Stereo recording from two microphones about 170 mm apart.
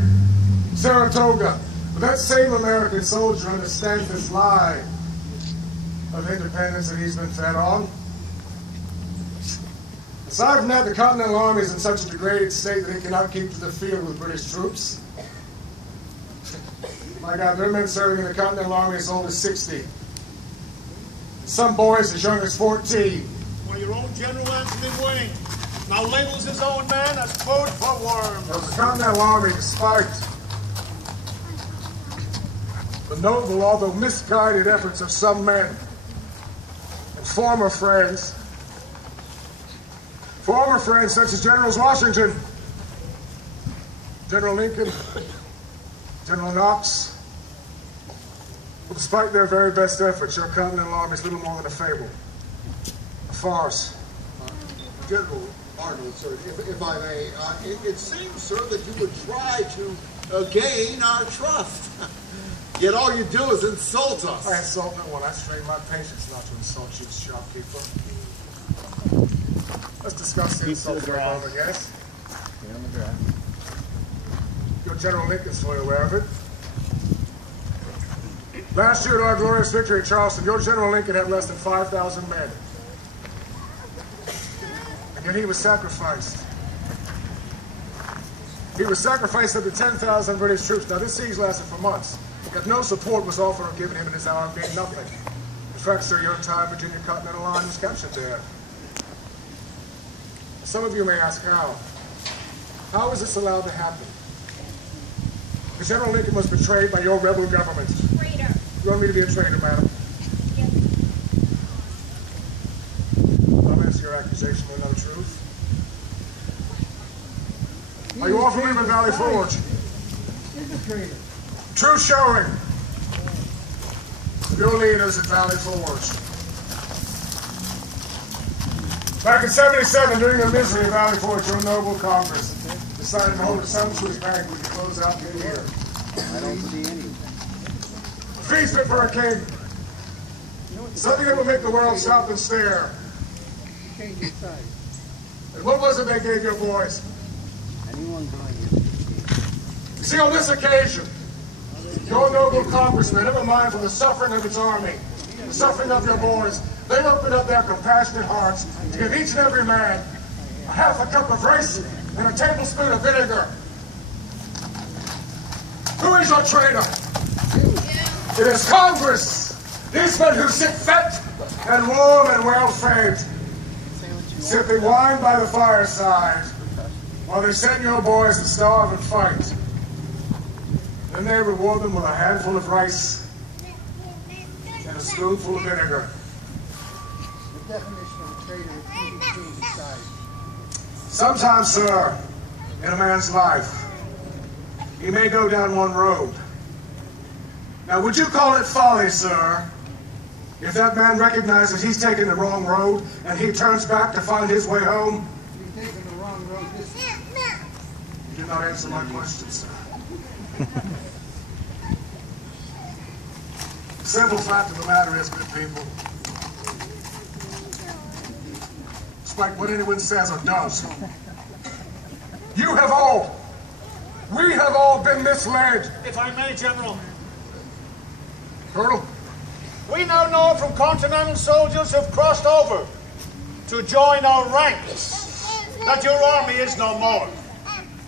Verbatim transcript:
Saratoga. But that same American soldier understands this lie of independence that he's been fed on. Aside from that, the Continental Army is in such a degraded state that it cannot keep to the field with British troops. My God, there are men serving in the Continental Army as old as sixty. Some boys as young as fourteen. Well, your own General Anthony Wayne now labels his own man as food for worms. Well, the Continental Army, despite the noble, although misguided efforts of some men and former friends, former friends such as Generals Washington, General Lincoln, General Knox, well, despite their very best efforts, your Continental Army is little more than a fable, a farce. Uh, General Arnold, sir, if, if I may, uh, it, it seems, sir, that you would try to uh, gain our trust. Yet all you do is insult us. I insult no one. I strain my patience not to insult you, shopkeeper. Let's discuss the insult for a moment, yes? Get on the ground. Your General Lincoln's fully aware of it. Last year at our glorious victory at Charleston, your General Lincoln had less than five thousand men. And yet he was sacrificed. He was sacrificed under ten thousand British troops. Now this siege lasted for months. Yet no support was offered or given him in his hour and gained nothing. In fact, sir, your entire Virginia Continental line was captured there. Some of you may ask how. How was this allowed to happen? The General Lincoln was betrayed by your rebel government. Traitor. You want me to be a traitor, madam? Yes. I'll answer your accusation with no truth. Are you all familiar with Valley Forge? He's a traitor. True showing. Your leaders at Valley Forge. Back in seventy-seven, during the misery of Valley Forge, your noble Congress decided to hold a sumptuous banquet to close out the year. I don't see anything. A feast fit for a king. Something that will make the world stop and stare. And what was it they gave your boys? You see, on this occasion, your noble congressmen, never mind for the suffering of its army, the suffering of your boys, they opened up their compassionate hearts to give each and every man a half a cup of rice and a tablespoon of vinegar. Who is your traitor? It is Congress. These men who sit fat and warm and well-fed, sipping wine by the fireside, while they send your boys to starve and fight. Then they reward them with a handful of rice and a spoonful of vinegar. The definition of a traitor is easy to decide. Sometimes, sir, in a man's life, he may go down one road. Now, would you call it folly, sir, if that man recognizes he's taken the wrong road and he turns back to find his way home? You've taken the wrong road this time. You did not answer my question, sir. The simple fact of the matter is, good people, despite what anyone says or does, you have all, we have all been misled. If I may, General. Colonel? We now know from Continental soldiers who've crossed over to join our ranks that your army is no more.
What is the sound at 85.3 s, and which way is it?
A man's voice, 45° right (ahead or behind).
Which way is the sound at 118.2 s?
40° right (ahead or behind).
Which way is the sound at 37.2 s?
35° right (ahead or behind).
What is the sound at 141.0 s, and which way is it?
A man's voice, 50° left (ahead or behind).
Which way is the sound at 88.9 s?
40° right (ahead or behind).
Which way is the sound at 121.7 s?
40° right (ahead or behind).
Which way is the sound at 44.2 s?
35° right (ahead or behind).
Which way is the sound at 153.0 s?
50° left (ahead or behind).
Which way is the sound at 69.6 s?
25° right (ahead or behind).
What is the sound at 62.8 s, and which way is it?
A man's voice, 40° right (ahead or behind).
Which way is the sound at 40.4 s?
35° right (ahead or behind).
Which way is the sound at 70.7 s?
45° right (ahead or behind).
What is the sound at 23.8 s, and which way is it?
Music, 45° left (ahead or behind).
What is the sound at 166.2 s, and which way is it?
A man's voice, 50° left (ahead or behind).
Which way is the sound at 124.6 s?
25° right (ahead or behind).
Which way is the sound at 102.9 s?
45° right (ahead or behind).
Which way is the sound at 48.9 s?
40° right (ahead or behind).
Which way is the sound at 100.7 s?
40° right (ahead or behind).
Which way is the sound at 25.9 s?
50° left (ahead or behind).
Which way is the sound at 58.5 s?
35° right (ahead or behind).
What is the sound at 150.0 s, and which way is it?
A man's voice, 50° left (ahead or behind).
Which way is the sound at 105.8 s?
40° right (ahead or behind).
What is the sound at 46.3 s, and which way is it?
A man's voice, 35° right (ahead or behind).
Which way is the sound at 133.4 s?
50° left (ahead or behind).